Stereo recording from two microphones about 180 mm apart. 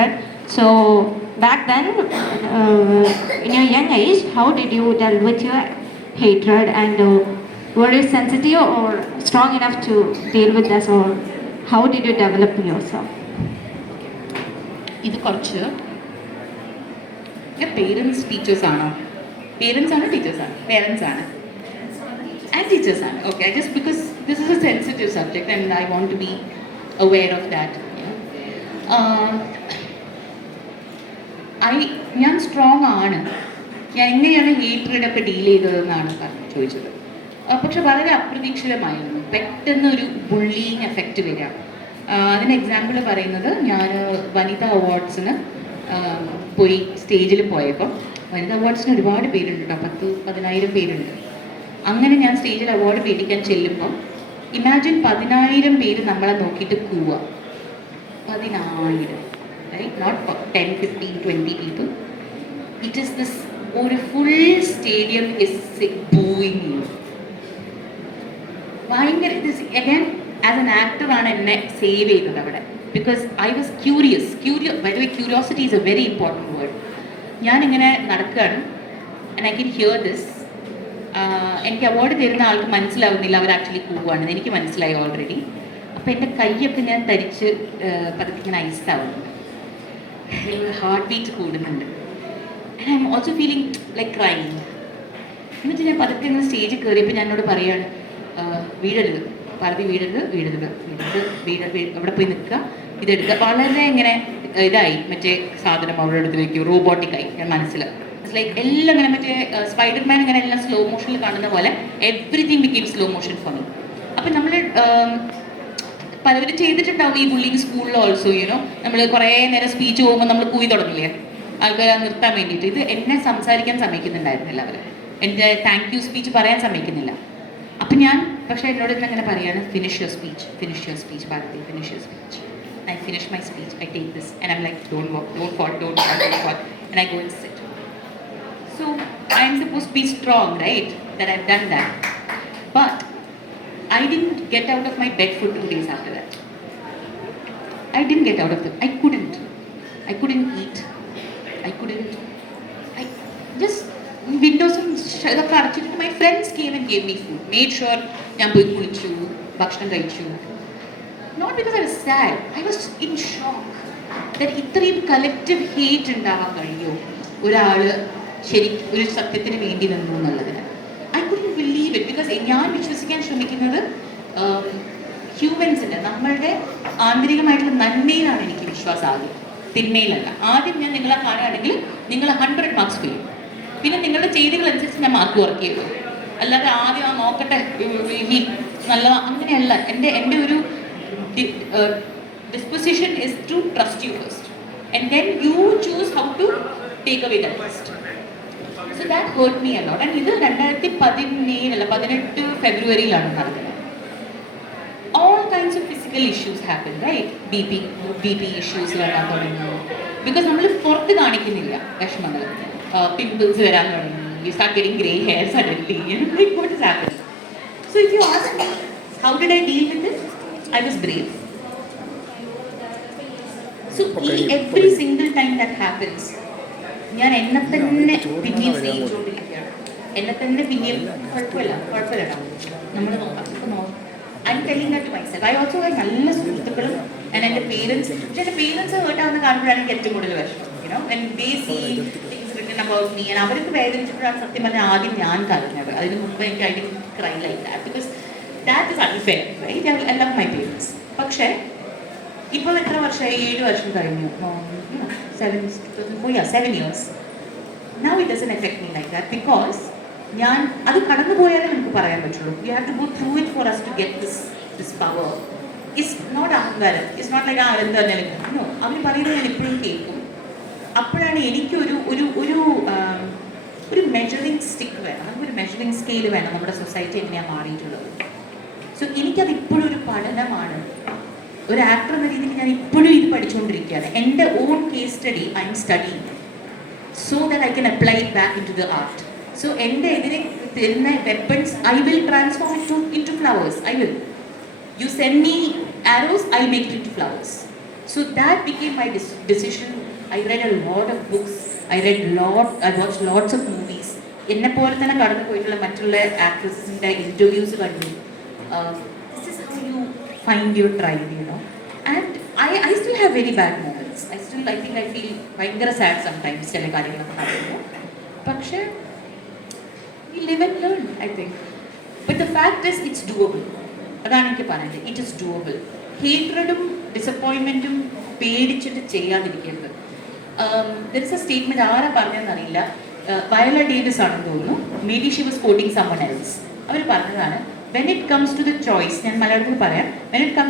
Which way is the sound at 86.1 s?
65° left (ahead or behind).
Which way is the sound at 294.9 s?
65° left (ahead or behind).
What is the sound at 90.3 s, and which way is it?
A woman's voice, 65° left (ahead or behind).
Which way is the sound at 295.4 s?
65° left (ahead or behind).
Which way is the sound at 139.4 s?
60° left (ahead or behind).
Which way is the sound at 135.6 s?
60° left (ahead or behind).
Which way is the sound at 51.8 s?
60° left (ahead or behind).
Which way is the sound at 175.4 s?
60° left (ahead or behind).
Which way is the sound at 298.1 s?
65° left (ahead or behind).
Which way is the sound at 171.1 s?
60° left (ahead or behind).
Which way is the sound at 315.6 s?
60° left (ahead or behind).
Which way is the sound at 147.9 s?
60° left (ahead or behind).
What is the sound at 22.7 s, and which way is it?
A woman's voice, 65° left (ahead or behind).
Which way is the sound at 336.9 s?
60° left (ahead or behind).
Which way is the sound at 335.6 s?
55° left (ahead or behind).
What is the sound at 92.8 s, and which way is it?
A woman's voice, 65° left (ahead or behind).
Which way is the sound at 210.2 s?
60° left (ahead or behind).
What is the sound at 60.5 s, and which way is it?
A woman's voice, 55° left (ahead or behind).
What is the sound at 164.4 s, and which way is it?
A woman's voice, 60° left (ahead or behind).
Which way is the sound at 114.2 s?
60° left (ahead or behind).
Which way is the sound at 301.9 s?
60° left (ahead or behind).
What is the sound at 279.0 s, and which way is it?
A woman's voice, 60° left (ahead or behind).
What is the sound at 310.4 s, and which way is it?
A woman's voice, 60° left (ahead or behind).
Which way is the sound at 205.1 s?
60° left (ahead or behind).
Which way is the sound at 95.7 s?
65° left (ahead or behind).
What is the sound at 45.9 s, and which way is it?
A woman's voice, 60° left (ahead or behind).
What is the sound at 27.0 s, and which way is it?
A woman's voice, 65° left (ahead or behind).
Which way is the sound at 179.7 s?
70° left (ahead or behind).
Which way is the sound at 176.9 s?
60° left (ahead or behind).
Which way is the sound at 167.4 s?
60° left (ahead or behind).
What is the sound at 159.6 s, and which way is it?
A woman's voice, 60° left (ahead or behind).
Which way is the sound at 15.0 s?
40° left (ahead or behind).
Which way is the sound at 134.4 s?
60° left (ahead or behind).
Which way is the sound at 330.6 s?
55° left (ahead or behind).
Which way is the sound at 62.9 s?
60° left (ahead or behind).